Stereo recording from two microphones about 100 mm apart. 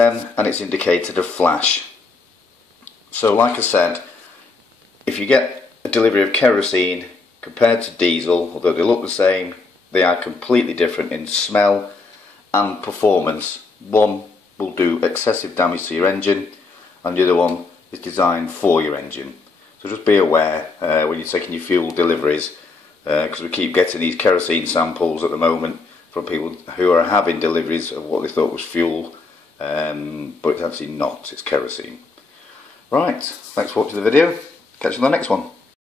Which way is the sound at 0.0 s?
15° left (ahead or behind).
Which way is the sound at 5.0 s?
10° left (ahead or behind).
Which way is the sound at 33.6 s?
15° left (ahead or behind).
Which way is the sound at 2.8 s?
20° left (ahead or behind).